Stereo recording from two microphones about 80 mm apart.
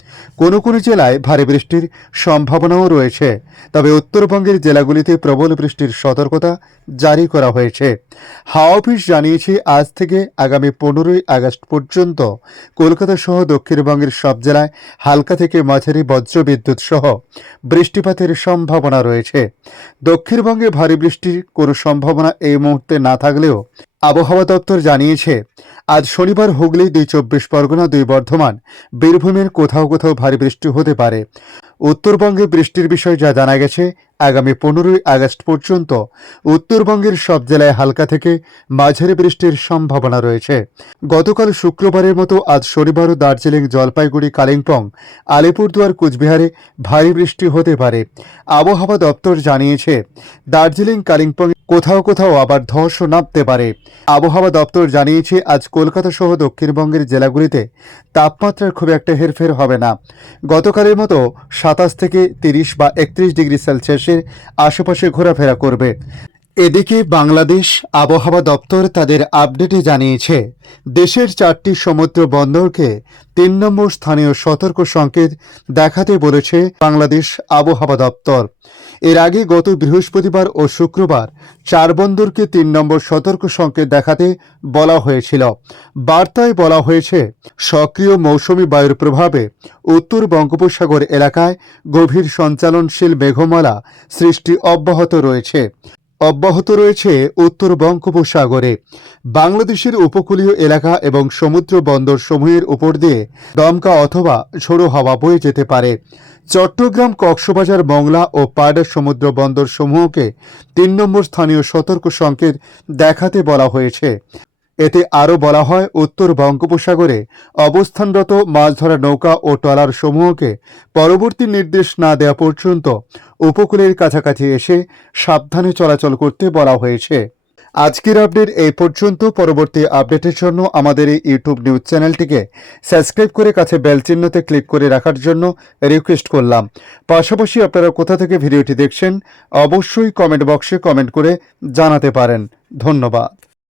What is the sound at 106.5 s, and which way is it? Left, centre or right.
Speech, left.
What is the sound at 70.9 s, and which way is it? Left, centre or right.
Speech, left.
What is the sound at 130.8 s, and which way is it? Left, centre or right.
Speech, left.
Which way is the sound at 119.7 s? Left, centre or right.
Left.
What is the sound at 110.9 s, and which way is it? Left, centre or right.
Speech, left.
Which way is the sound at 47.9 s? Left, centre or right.
Left.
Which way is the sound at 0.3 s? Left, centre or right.
Left.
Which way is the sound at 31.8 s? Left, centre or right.
Left.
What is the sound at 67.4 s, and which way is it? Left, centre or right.
Speech, left.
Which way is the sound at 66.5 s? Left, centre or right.
Left.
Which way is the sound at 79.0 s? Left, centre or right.
Left.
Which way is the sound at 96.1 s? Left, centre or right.
Left.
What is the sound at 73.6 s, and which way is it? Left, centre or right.
Speech, left.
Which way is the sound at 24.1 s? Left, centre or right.
Left.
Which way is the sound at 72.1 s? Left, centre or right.
Left.